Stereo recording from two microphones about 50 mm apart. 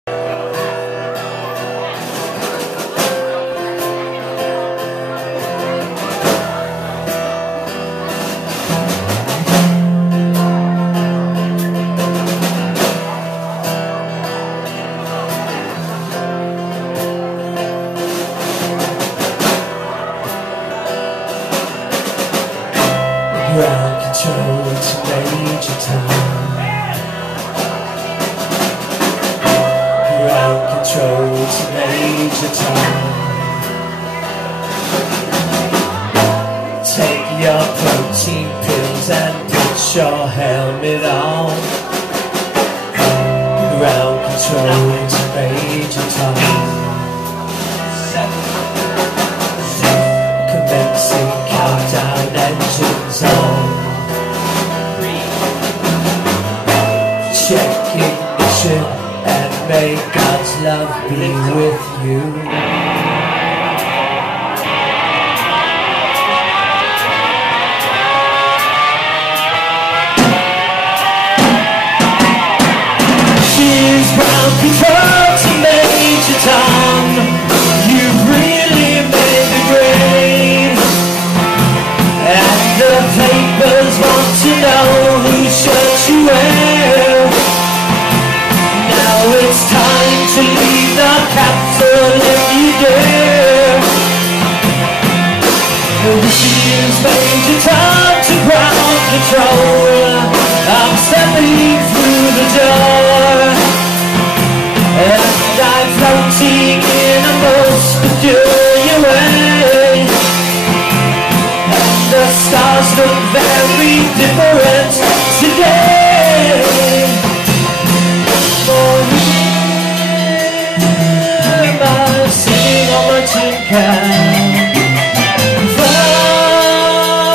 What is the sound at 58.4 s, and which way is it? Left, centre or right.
Music, left.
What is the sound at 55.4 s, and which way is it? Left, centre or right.
Music, centre.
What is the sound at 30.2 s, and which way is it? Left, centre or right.
Music, centre.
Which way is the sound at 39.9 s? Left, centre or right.
Left.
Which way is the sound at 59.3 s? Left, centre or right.
Centre.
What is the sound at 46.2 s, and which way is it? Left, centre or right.
Music, centre.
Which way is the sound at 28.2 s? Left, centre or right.
Centre.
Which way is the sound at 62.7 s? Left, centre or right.
Centre.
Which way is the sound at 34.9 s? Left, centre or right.
Centre.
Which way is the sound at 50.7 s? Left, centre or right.
Centre.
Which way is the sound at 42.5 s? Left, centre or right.
Centre.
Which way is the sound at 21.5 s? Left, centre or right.
Centre.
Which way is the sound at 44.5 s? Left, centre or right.
Centre.